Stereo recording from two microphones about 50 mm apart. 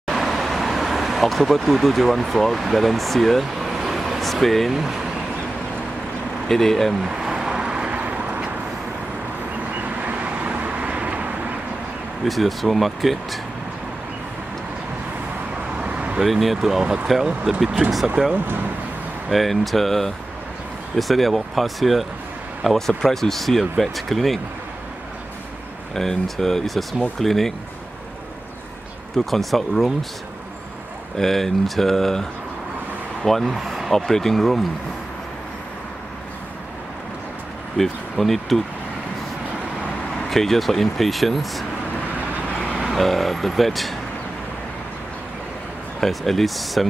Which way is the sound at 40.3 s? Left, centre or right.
Centre.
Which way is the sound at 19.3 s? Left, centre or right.
Centre.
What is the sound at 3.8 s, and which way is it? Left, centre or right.
Vehicle, centre.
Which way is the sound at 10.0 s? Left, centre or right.
Right.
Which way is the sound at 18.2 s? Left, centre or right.
Centre.